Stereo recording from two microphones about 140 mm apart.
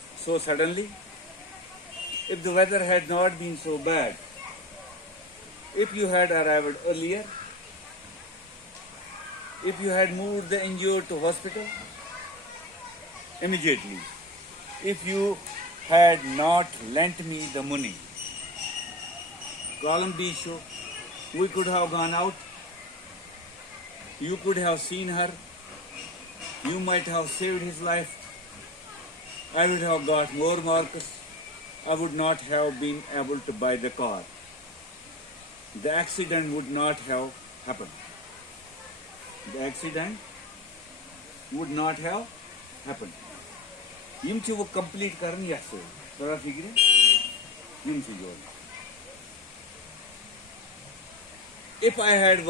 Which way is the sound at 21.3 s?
50° left (ahead or behind).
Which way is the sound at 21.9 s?
40° left (ahead or behind).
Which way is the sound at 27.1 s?
55° left (ahead or behind).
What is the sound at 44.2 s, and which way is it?
Speech, 35° left (ahead or behind).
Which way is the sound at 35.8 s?
45° left (ahead or behind).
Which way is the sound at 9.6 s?
40° left (ahead or behind).